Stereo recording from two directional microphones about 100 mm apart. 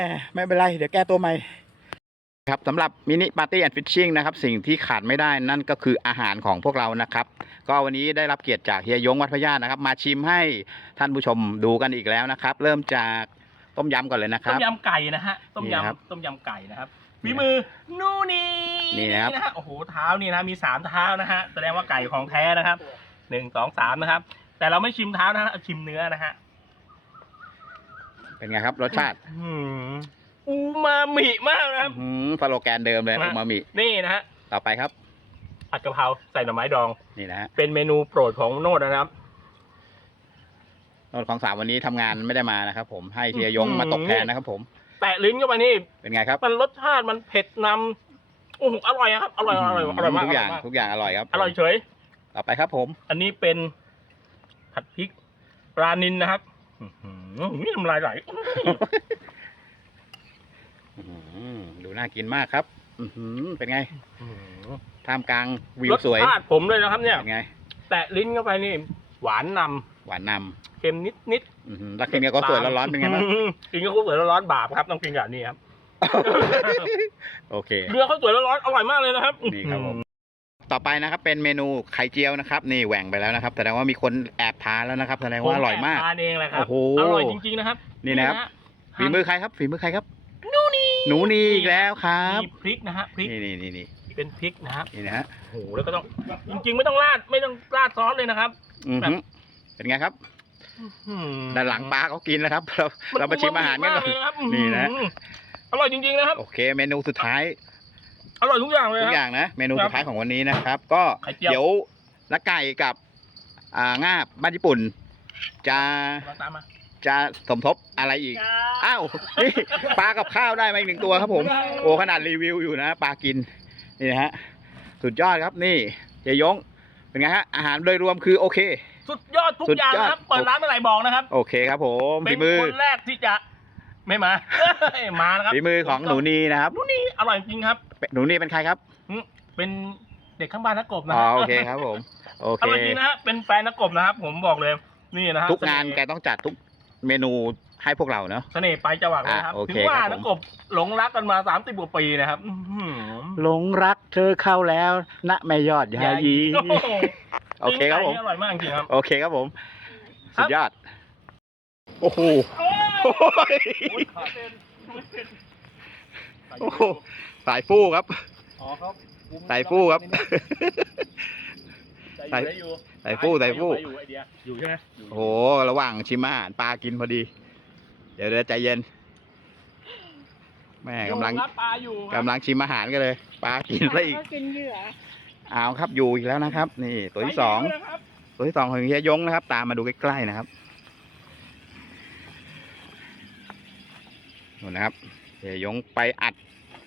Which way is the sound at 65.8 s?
20° right (ahead or behind).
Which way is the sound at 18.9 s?
20° right (ahead or behind).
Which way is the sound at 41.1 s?
30° right (ahead or behind).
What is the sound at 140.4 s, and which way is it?
Speech, 15° right (ahead or behind).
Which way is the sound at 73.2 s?
5° right (ahead or behind).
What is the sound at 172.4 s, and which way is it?
Speech, 25° left (ahead or behind).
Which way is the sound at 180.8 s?
25° right (ahead or behind).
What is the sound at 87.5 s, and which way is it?
Speech, 15° right (ahead or behind).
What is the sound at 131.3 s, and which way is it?
Speech, 15° right (ahead or behind).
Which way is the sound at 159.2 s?
10° right (ahead or behind).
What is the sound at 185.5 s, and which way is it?
Speech, 35° right (ahead or behind).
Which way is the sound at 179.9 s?
80° right.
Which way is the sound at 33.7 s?
5° right (ahead or behind).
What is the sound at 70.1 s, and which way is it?
Speech, 20° right (ahead or behind).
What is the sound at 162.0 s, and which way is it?
Speech, 5° right (ahead or behind).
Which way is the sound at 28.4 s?
25° right (ahead or behind).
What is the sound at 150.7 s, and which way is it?
Speech, 20° right (ahead or behind).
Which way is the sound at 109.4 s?
10° right (ahead or behind).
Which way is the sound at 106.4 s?
5° right (ahead or behind).